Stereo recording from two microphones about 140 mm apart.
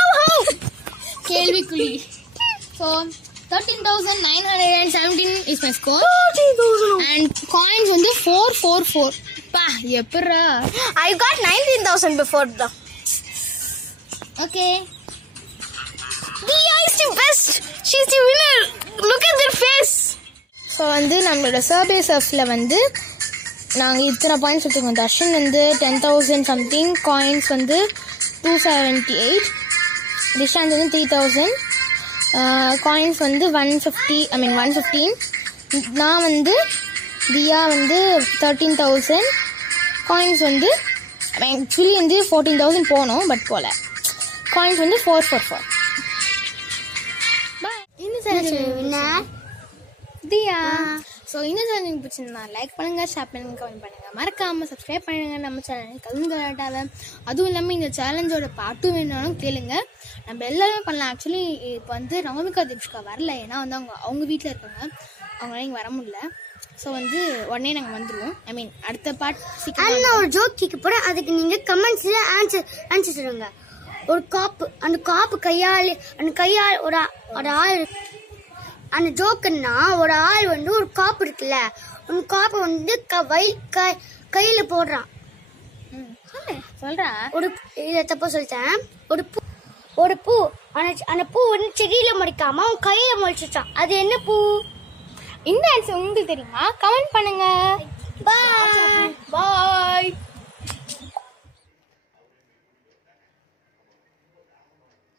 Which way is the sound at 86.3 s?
Centre (ahead or behind).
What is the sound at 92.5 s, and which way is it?
A woman's voice, 45° left (ahead or behind).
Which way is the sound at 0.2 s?
20° left (ahead or behind).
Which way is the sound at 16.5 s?
30° left (ahead or behind).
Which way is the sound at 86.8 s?
15° left (ahead or behind).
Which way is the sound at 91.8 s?
35° left (ahead or behind).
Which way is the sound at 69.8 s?
20° right (ahead or behind).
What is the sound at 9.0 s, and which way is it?
Speech, 65° left (ahead or behind).